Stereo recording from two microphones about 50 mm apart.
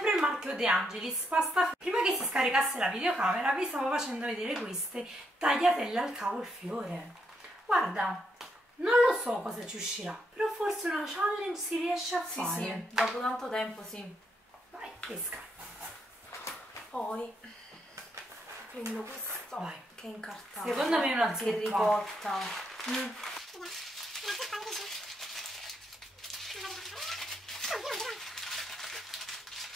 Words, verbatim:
Sempre il marchio De Angelis pasta. Prima che si scaricasse la videocamera vi stavo facendo vedere queste tagliatelle al cavolfiore. Guarda, non lo so cosa ci uscirà, però forse una challenge si riesce a fare. Sì, sì, dopo tanto tempo, sì. Vai, pesca. Poi prendo questo. Vai. Che è incartato. Secondo me è una zuppa. Che ricotta. Mm.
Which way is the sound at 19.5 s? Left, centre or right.
Centre.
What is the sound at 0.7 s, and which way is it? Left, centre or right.
A woman's voice, centre.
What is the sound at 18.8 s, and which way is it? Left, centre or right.
Speech, left.